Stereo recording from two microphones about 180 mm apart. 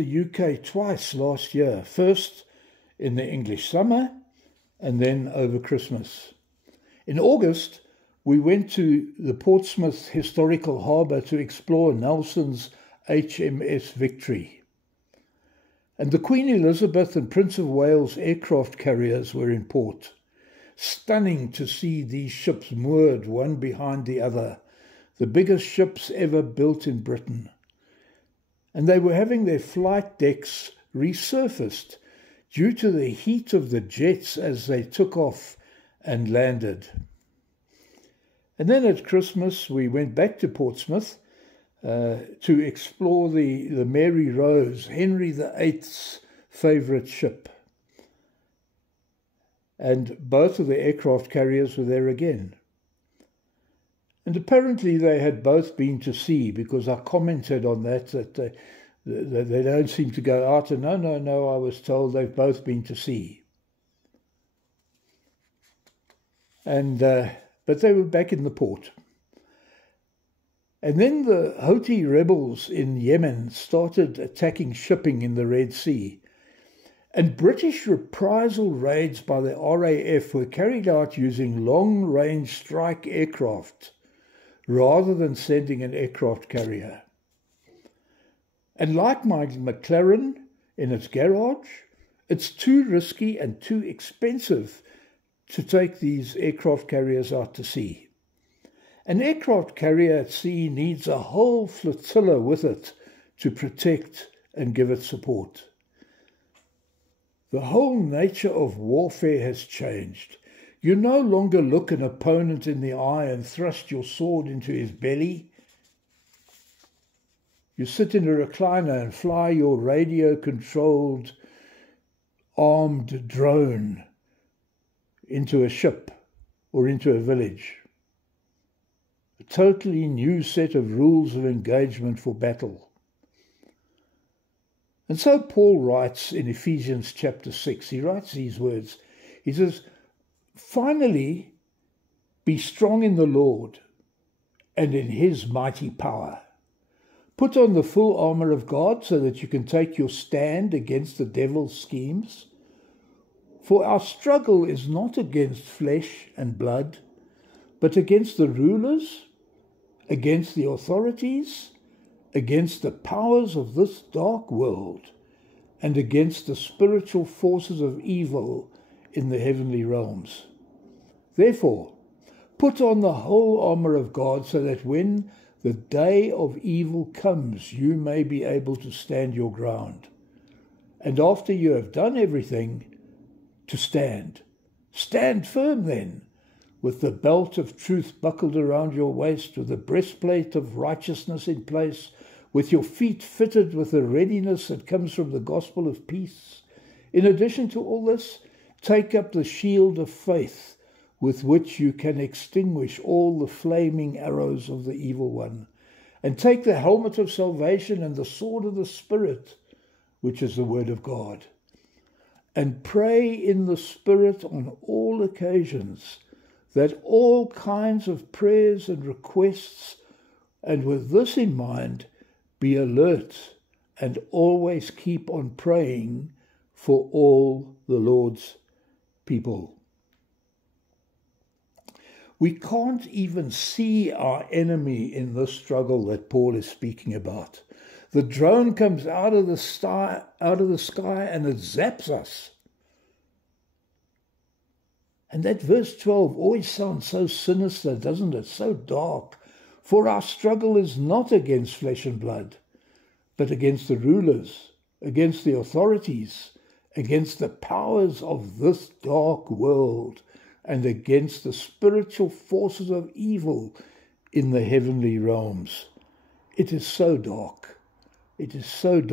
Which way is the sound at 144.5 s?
45° left (ahead or behind).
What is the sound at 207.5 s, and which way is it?
Speech, 60° left (ahead or behind).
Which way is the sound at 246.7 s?
50° left (ahead or behind).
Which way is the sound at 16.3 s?
65° left (ahead or behind).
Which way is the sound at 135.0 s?
65° left (ahead or behind).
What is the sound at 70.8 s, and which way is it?
Speech, 60° left (ahead or behind).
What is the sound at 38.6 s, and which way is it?
Speech, 65° left (ahead or behind).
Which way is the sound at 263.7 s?
60° left (ahead or behind).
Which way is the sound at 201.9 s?
55° left (ahead or behind).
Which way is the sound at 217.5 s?
50° left (ahead or behind).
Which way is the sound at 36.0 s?
65° left (ahead or behind).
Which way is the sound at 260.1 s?
50° left (ahead or behind).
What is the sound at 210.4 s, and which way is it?
Speech, 50° left (ahead or behind).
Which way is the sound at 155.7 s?
50° left (ahead or behind).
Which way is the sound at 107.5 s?
65° left (ahead or behind).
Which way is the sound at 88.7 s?
65° left (ahead or behind).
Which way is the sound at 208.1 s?
50° left (ahead or behind).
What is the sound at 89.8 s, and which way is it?
Speech, 65° left (ahead or behind).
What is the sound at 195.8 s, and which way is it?
Speech, 45° left (ahead or behind).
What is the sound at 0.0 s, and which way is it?
Speech, 65° left (ahead or behind).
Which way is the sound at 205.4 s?
55° left (ahead or behind).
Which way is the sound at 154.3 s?
10° left (ahead or behind).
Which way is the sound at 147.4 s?
50° left (ahead or behind).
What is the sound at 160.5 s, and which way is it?
Speech, 50° left (ahead or behind).